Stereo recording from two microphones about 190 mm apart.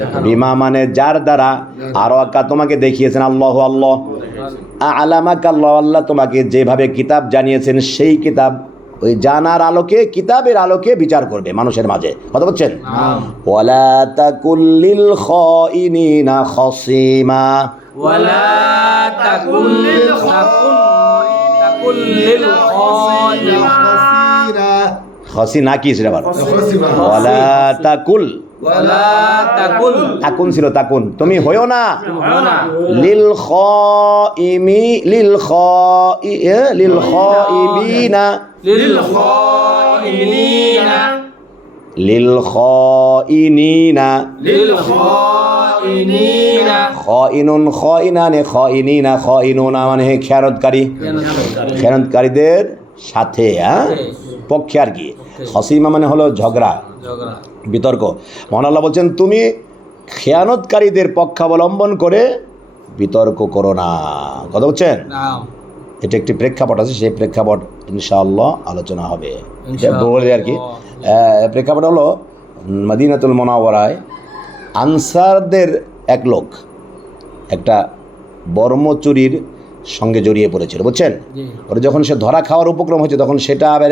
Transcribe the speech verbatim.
বিমা মানে যার দ্বারা, আর আকা তোমাকে দেখিয়েছেন আল্লাহ, আল্লাহ আলামাকা আল্লাহ, আল্লাহ তোমাকে যেভাবে কিতাব জানিয়েছেন সেই কিতাব, ওই জানার আলোকে, কিতাবের আলোকে বিচার করবে মানুষের মাঝে। কথা বলছেন? ওয়ালা তাকুল্লিল খাইনিনা খাসিমা, ওয়ালা তাকুল্লিল তাকুল্লিল খাইনিনা খাসিনা কি সেটা বল, ওয়ালা তাকুল, ওয়ালা তাকুল, তাকুন ছিল তাকুন, তুমি হয়ো না, লিল খাইমি লিল খাই লিল খাইবিনা লিল খাইনিনা লিল খাইনিনা লিল খাইনিনা, খাইনুন খাইনানে খাইনিনা, খাইনুনা মানে খেয়ানতকারী, খেয়ানতকারীদের সাথে, হ্যাঁ পক্ষে আর কি। খাসিমা মানে হলো ঝগড়া, বিতর্ক। মহান আল্লাহ বলছেন তুমি খেয়ানতকারীদের পক্ষাবলম্বন করে বিতর্ক করো না। কথা বলছেন? এটা একটি প্রেক্ষাপট আছে, সেই প্রেক্ষাপট ইনশাআল্লাহ আলোচনা হবে বলে আর কি। প্রেক্ষাপট হলো মদিনাতুল মুনাওয়ারায় আনসারদের এক লোক একটা বর্ম চুরির সঙ্গে জড়িয়ে পড়েছিল, বুঝছেন? ওরা যখন সে ধরা খাওয়ার উপক্রম হয়েছে তখন সেটা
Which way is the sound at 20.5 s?
45° left (ahead or behind).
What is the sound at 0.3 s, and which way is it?
Mantra, 5° left (ahead or behind).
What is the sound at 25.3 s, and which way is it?
Speech, centre (ahead or behind).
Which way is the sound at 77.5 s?
5° right (ahead or behind).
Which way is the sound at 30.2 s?
10° left (ahead or behind).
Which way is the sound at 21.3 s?
90° left.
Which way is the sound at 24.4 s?
45° left (ahead or behind).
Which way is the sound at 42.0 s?
5° left (ahead or behind).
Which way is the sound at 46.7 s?
5° right (ahead or behind).